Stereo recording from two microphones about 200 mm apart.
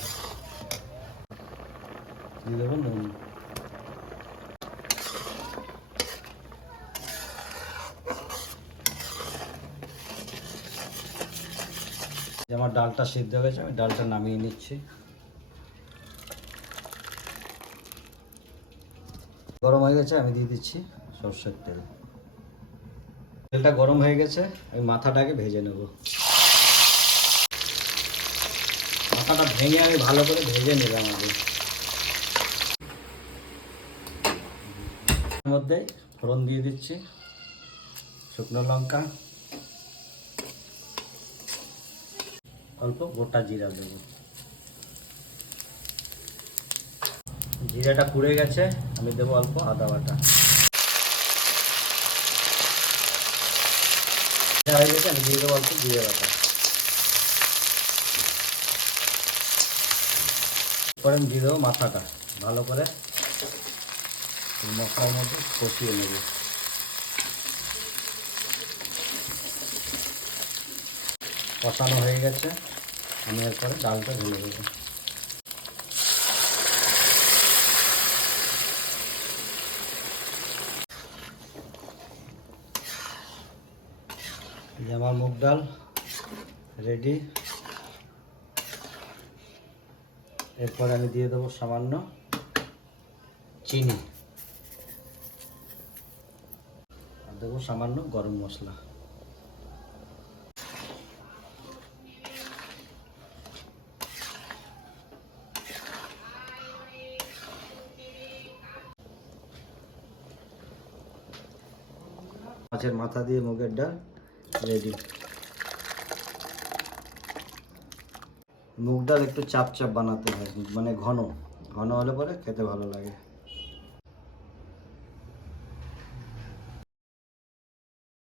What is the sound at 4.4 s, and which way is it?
Mechanisms, centre (ahead or behind).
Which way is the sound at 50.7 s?
Centre (ahead or behind).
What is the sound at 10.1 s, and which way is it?
Stir, centre (ahead or behind).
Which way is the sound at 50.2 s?
10° right (ahead or behind).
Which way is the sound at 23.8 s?
30° left (ahead or behind).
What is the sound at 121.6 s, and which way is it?
A man's voice, 20° left (ahead or behind).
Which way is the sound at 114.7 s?
Centre (ahead or behind).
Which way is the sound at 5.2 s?
10° right (ahead or behind).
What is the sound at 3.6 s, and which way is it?
Vehicle, centre (ahead or behind).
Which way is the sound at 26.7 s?
Centre (ahead or behind).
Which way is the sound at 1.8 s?
5° right (ahead or behind).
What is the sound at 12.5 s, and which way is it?
Speech, 30° left (ahead or behind).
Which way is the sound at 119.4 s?
Centre (ahead or behind).